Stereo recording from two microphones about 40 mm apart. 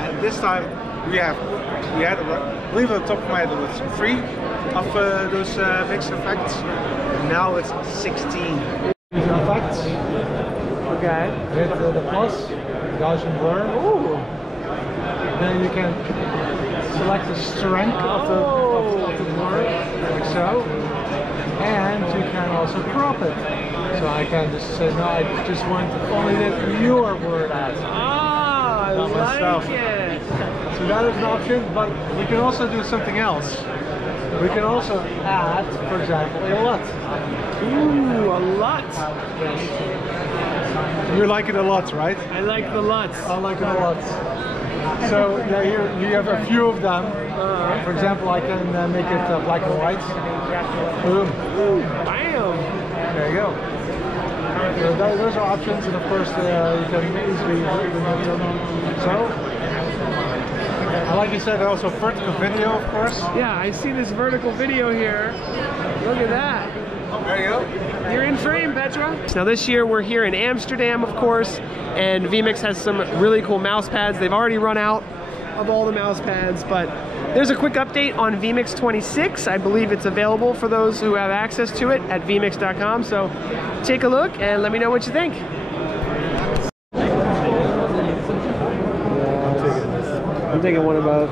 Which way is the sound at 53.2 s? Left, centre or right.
Left.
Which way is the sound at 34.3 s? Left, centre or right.
Left.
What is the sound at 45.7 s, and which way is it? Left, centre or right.
Speech, left.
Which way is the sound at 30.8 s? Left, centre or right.
Left.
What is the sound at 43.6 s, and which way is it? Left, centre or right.
Speech, left.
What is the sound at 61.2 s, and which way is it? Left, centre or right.
Speech, left.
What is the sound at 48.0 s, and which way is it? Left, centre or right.
Speech, left.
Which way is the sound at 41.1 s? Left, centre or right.
Left.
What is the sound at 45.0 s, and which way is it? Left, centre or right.
Speech, left.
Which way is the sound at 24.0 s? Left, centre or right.
Left.